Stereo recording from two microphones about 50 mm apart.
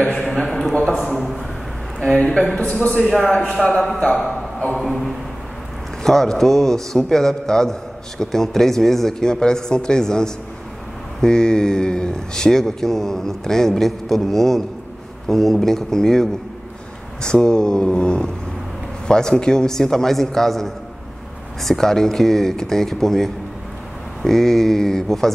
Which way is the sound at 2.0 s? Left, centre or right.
Centre.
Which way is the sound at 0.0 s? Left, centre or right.
Left.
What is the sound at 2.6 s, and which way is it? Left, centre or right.
A man's voice, left.